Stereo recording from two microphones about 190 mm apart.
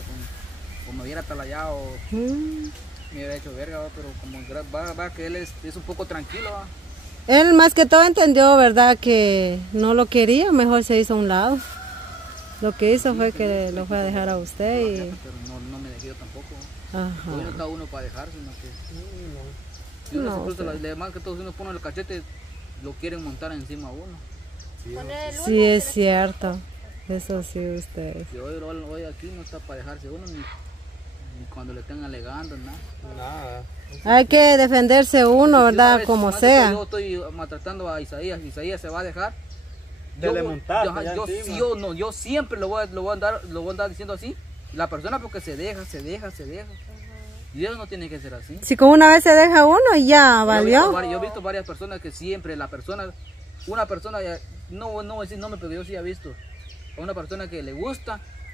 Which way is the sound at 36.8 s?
5° left (ahead or behind).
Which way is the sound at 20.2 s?
20° right (ahead or behind).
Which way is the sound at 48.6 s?
10° right (ahead or behind).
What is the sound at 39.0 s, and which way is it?
A man's voice, centre (ahead or behind).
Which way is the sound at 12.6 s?
35° right (ahead or behind).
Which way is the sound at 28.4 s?
Centre (ahead or behind).